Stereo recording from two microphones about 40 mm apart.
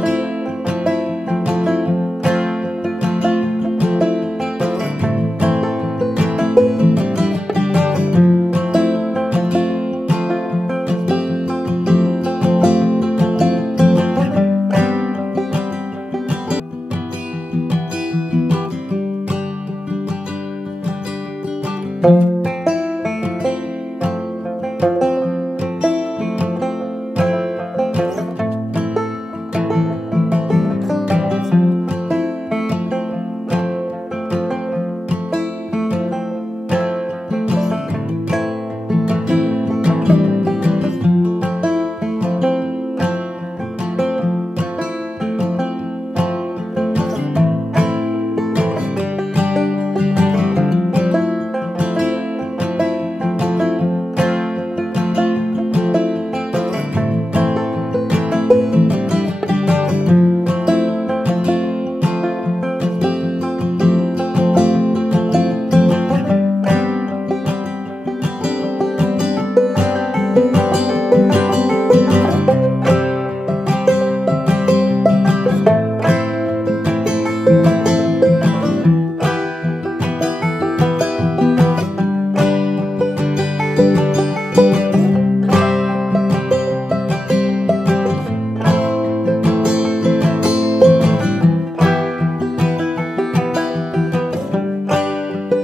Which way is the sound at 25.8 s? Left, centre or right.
Right.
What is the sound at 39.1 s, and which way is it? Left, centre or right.
Music, right.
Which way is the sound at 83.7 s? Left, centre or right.
Centre.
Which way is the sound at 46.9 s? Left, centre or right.
Centre.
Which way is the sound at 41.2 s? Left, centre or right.
Right.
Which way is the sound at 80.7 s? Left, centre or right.
Centre.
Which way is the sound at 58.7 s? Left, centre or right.
Right.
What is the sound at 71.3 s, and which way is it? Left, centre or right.
Music, right.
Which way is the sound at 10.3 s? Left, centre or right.
Centre.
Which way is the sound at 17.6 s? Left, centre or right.
Right.